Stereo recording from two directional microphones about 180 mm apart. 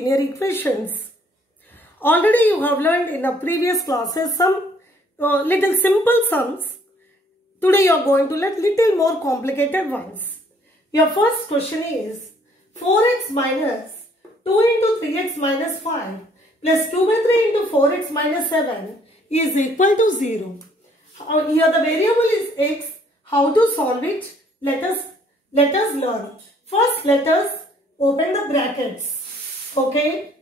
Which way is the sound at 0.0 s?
20° left (ahead or behind).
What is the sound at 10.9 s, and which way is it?
A woman's voice, 25° left (ahead or behind).